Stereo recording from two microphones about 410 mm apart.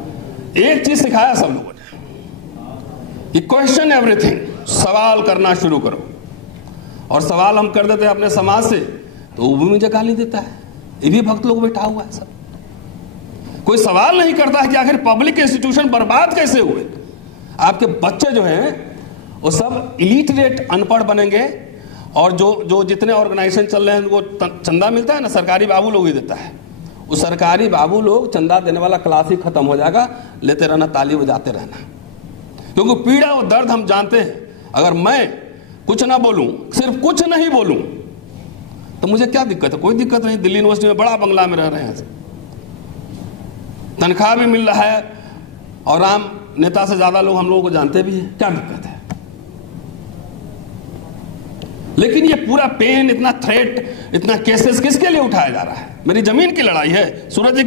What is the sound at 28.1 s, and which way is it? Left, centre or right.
A man's voice, right.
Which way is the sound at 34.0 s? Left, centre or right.
Right.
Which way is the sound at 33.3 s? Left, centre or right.
Right.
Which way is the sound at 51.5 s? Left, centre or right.
Right.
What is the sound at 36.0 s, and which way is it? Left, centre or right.
A man's voice, right.